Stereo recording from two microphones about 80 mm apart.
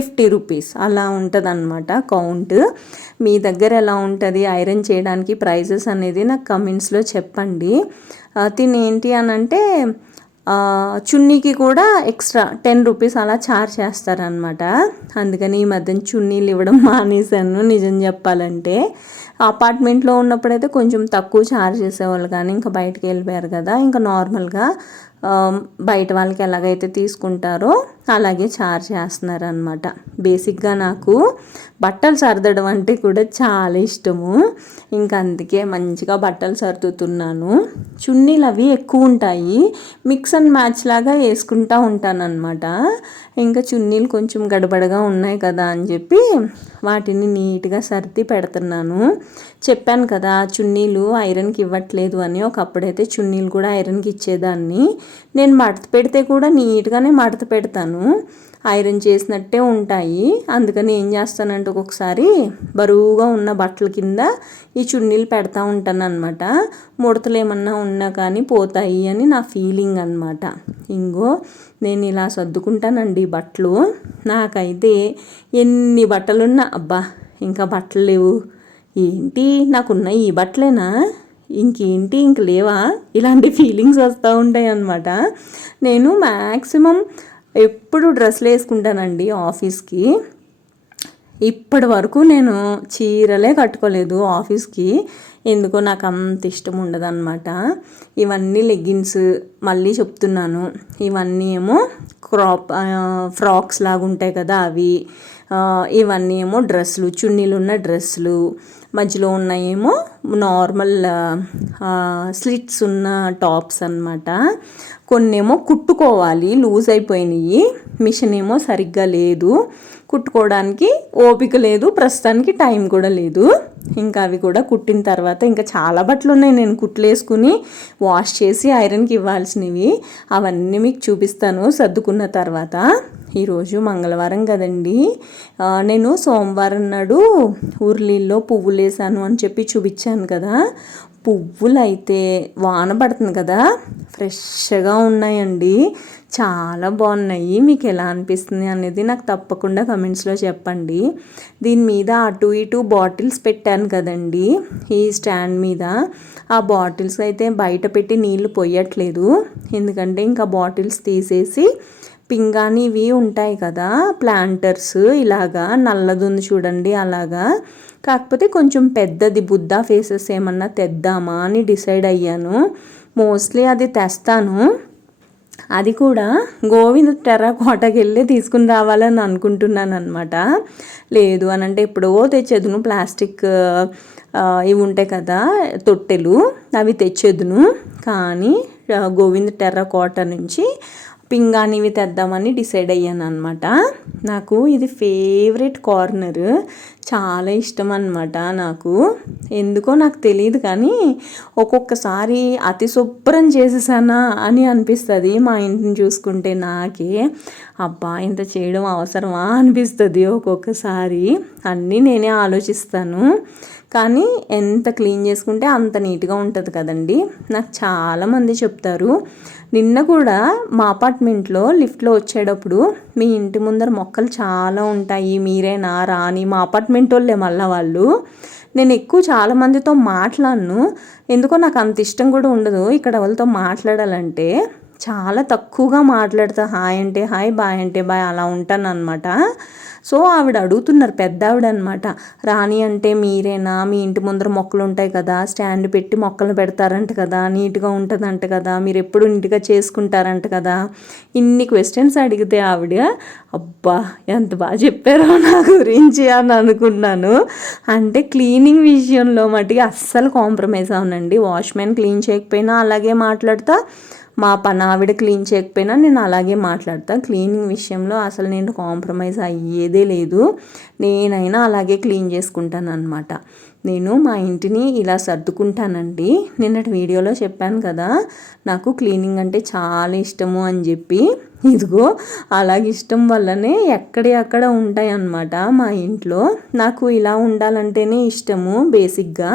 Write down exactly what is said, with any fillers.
Fifty rupees అలా ఉంటుంది అనమాట కౌంట్. మీ దగ్గర ఎలా ఉంటుంది ఐరన్ చేయడానికి ప్రైజెస్ అనేది నాకు కమెంట్స్లో చెప్పండి. తిని ఏంటి అని అంటే చున్నీకి కూడా ఎక్స్ట్రా టెన్ రూపీస్ అలా ఛార్జ్ చేస్తారనమాట. అందుకని ఈ మధ్యన చున్నీలు ఇవ్వడం మానేశాను నిజం చెప్పాలంటే. అపార్ట్మెంట్లో ఉన్నప్పుడైతే కొంచెం తక్కువ ఛార్జ్ చేసేవాళ్ళు, కానీ ఇంకా బయటకు వెళ్ళిపోయారు కదా, ఇంకా నార్మల్గా బయట వాళ్ళకి ఎలాగైతే తీసుకుంటారో అలాగే ఛార్జ్ చేస్తున్నారు అనమాట. బేసిక్గా నాకు బట్టలు సర్దడం అంటే కూడా చాలా ఇష్టము, ఇంకా అందుకే మంచిగా బట్టలు సర్దుతున్నాను. చున్నీలు అవి ఎక్కువ ఉంటాయి, మిక్స్ అండ్ మ్యాచ్ లాగా వేసుకుంటూ ఉంటాను అనమాట. ఇంకా చున్నీలు కొంచెం గడబడగా ఉన్నాయి కదా అని చెప్పి వాటిని నీట్గా సర్ది పెడుతున్నాను. చెప్పాను కదా చున్నీలు ఐరన్కి ఇవ్వట్లేదు అని. ఒకప్పుడైతే చున్నీలు కూడా ఐరన్కి ఇచ్చేదాన్ని. నేను మడత పెడితే కూడా నీట్గానే మడత పెడతాను, ఐరన్ చేసినట్టే ఉంటాయి. అందుకని ఏం చేస్తానంటే ఒక్కొక్కసారి బరువుగా ఉన్న బట్టల కింద ఈ చున్నీలు పెడతా ఉంటాను అనమాట. ముడతలు ఏమన్నా ఉన్నా కానీ పోతాయి అని నా ఫీలింగ్ అనమాట. ఇంగో నేను ఇలా సర్దుకుంటానండి బట్టలు. నాకైతే ఎన్ని బట్టలున్నా అబ్బా ఇంకా బట్టలు లేవు ఏంటి, నాకున్న ఈ బట్టలేనా, ఇంకేంటి ఇంక లేవా, ఇలాంటి ఫీలింగ్స్ వస్తూ ఉంటాయి అన్నమాట. నేను మ్యాక్సిమం ఎప్పుడు డ్రెస్సులు వేసుకుంటానండి ఆఫీస్కి. ఇప్పటి వరకు నేను చీరలే కట్టుకోలేదు ఆఫీస్కి, ఎందుకో నాకు అంత ఇష్టం ఉండదు అనమాట. ఇవన్నీ లెగ్గిన్స్, మళ్ళీ చెప్తున్నాను, ఇవన్నీ ఏమో క్రాప్ ఫ్రాక్స్ లాగా ఉంటాయి కదా అవి, ఇవన్నీ ఏమో డ్రెస్సులు, చున్నీలు ఉన్న డ్రెస్సులు, మధ్యలో ఉన్నాయేమో నార్మల్ స్లిట్స్ ఉన్న టాప్స్ అన్నమాట. కొన్నేమో కుట్టుకోవాలి, లూజ్ అయిపోయినాయి, మిషన్ ఏమో సరిగ్గా లేదు, కుట్టుకోవడానికి ఓపిక లేదు, ప్రస్తుతానికి టైం కూడా లేదు. ఇంకా అవి కూడా కుట్టిన తర్వాత ఇంకా చాలా బట్టలు ఉన్నాయి నేను కుట్లేసుకుని వాష్ చేసి ఐరన్కి ఇవ్వాల్సినవి. అవన్నీ మీకు చూపిస్తాను సర్దుకున్న తర్వాత. ఈరోజు మంగళవారం కదండి, నేను సోమవారం నాడు ఉర్లీల్లో పువ్వులు వేసాను అని చెప్పి చూపించాను కదా. పువ్వులు అయితే వాన పడుతుంది కదా, ఫ్రెష్గా ఉన్నాయండి, చాలా బాగున్నాయి. మీకు ఎలా అనిపిస్తుంది అనేది నాకు తప్పకుండా కమెంట్స్లో చెప్పండి. దీని మీద అటు ఇటు బాటిల్స్ పెట్టాను కదండి ఈ స్టాండ్ మీద. ఆ బాటిల్స్ అయితే బయట పెట్టి నీళ్ళు పోయట్లేదు, ఎందుకంటే ఇంకా బాటిల్స్ తీసేసి పింగాణి ఇవి ఉంటాయి కదా ప్లాంటర్స్, ఇలాగా నల్లది ఉంది చూడండి అలాగా, కాకపోతే కొంచెం పెద్దది బుద్ధా ఫేసెస్ ఏమన్నా తెద్దామా అని డిసైడ్ అయ్యాను. మోస్ట్లీ అది తెస్తాను, అది కూడా గోవింద్ టెర్రకోటకి వెళ్ళి తీసుకుని రావాలని అనుకుంటున్నాను అనమాట. లేదు అని అంటే ఎప్పుడో తెచ్చేదును, ప్లాస్టిక్ ఇవి ఉంటాయి కదా తొట్టెలు, అవి తెచ్చేదును. కానీ గోవింద్ టెర్రకోట నుంచి పింగాణివి తెద్దామని డిసైడ్ అయ్యాను అనమాట. నాకు ఇది ఫేవరెట్ కార్నర్, చాలా ఇష్టం అన్నమాట నాకు. ఎందుకో నాకు తెలియదు కానీ ఒక్కొక్కసారి అతి శుభ్రం చేసేసానా అని అనిపిస్తుంది మా ఇంటిని చూసుకుంటే. నాకే అబ్బా ఇంత చేయడం అవసరమా అనిపిస్తుంది ఒక్కొక్కసారి, అన్నీ నేనే ఆలోచిస్తాను. కానీ ఎంత క్లీన్ చేసుకుంటే అంత నీట్గా ఉంటుంది కదండి. నాకు చాలామంది చెప్తారు, నిన్న కూడా మా అపార్ట్మెంట్లో లిఫ్ట్లో వచ్చేటప్పుడు మీ ఇంటి ముందర మొక్కలు చాలా ఉంటాయి, మీరేనా రాని, మా అపార్ట్మెంట్ వాళ్ళే మళ్ళీ వాళ్ళు. నేను ఎక్కువ చాలామందితో మాట్లాడను, ఎందుకో నాకు అంత ఇష్టం కూడా ఉండదు ఇక్కడ వాళ్ళతో మాట్లాడాలంటే. చాలా తక్కువగా మాట్లాడతా, హాయ్ అంటే హాయ్, బాయ్ అంటే బాయ్ అలా ఉంటాను అనమాట. సో ఆవిడ అడుగుతున్నారు, పెద్ద ఆవిడ అనమాట, రాణి అంటే మీరేనా, మీ ఇంటి ముందర మొక్కలు ఉంటాయి కదా, స్టాండ్ పెట్టి మొక్కలు పెడతారంట కదా, నీట్గా ఉంటుందంట కదా, మీరు ఎప్పుడు నీట్గా చేసుకుంటారంట కదా, ఇన్ని క్వశ్చన్స్ అడిగితే ఆవిడ అబ్బా ఎంత బాగా చెప్పారో నా గురించి అని అనుకున్నాను. అంటే క్లీనింగ్ విషయంలో మటుకి అస్సలు కాంప్రమైజ్ అవునండి. వాచ్మెన్ క్లీన్ చేయకపోయినా అలాగే మాట్లాడతా, మా పని ఆవిడ క్లీన్ చేయకపోయినా నేను అలాగే మాట్లాడతా. క్లీనింగ్ విషయంలో అసలు నేను కాంప్రమైజ్ అయ్యేదే లేదు, నేనైనా అలాగే క్లీన్ చేసుకుంటాను అనమాట. నేను మా ఇంటిని ఇలా సర్దుకుంటానండి. నిన్నటి వీడియోలో చెప్పాను కదా నాకు క్లీనింగ్ అంటే చాలా ఇష్టము అని చెప్పి. ఇదిగో అలాగే ఇష్టం వల్లనే ఎక్కడే అక్కడ ఉంటాయి అన్నమాట మా ఇంట్లో. నాకు ఇలా ఉండాలంటేనే ఇష్టము బేసిక్గా.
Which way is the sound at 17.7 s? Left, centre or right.
Left.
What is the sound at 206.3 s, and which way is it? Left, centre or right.
A woman's voice, left.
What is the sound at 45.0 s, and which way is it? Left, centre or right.
Speech, left.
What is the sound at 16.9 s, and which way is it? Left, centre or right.
A woman's voice, left.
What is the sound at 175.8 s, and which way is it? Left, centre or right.
A woman's voice, left.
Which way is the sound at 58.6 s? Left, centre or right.
Left.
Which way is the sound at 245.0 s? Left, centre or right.
Left.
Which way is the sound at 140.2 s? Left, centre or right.
Left.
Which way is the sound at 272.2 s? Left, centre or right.
Left.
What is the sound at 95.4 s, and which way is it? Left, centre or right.
A woman's voice, left.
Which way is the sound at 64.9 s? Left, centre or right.
Left.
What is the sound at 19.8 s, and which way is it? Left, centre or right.
A woman's voice, left.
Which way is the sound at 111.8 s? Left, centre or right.
Left.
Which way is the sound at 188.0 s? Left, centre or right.
Left.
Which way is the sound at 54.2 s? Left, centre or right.
Left.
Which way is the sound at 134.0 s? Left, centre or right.
Left.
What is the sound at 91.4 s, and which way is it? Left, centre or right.
Speech, left.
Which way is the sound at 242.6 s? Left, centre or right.
Left.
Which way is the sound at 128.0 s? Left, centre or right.
Left.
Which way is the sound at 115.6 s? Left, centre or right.
Left.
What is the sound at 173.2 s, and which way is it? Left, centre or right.
A woman's voice, left.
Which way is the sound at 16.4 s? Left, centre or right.
Left.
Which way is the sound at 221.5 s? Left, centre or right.
Left.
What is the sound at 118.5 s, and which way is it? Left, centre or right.
Speech, left.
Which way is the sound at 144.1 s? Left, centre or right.
Left.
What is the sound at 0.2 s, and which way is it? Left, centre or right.
Speech, left.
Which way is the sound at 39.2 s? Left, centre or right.
Left.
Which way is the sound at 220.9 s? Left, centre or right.
Left.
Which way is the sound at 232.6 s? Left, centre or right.
Left.